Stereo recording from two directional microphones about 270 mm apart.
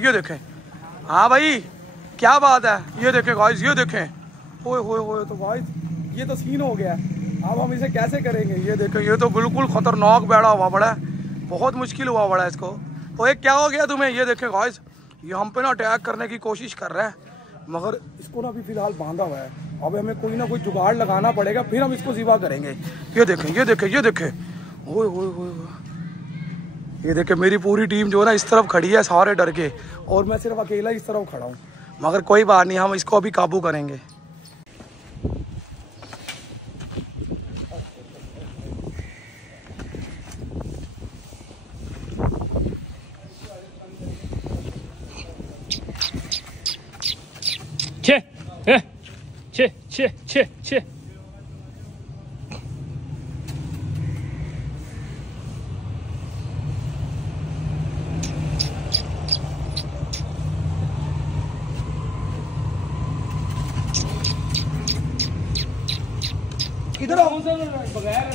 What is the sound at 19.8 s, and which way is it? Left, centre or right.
Speech, left.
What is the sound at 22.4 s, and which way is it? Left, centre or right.
Speech, centre.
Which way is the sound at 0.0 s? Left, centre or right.
Centre.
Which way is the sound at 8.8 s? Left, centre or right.
Centre.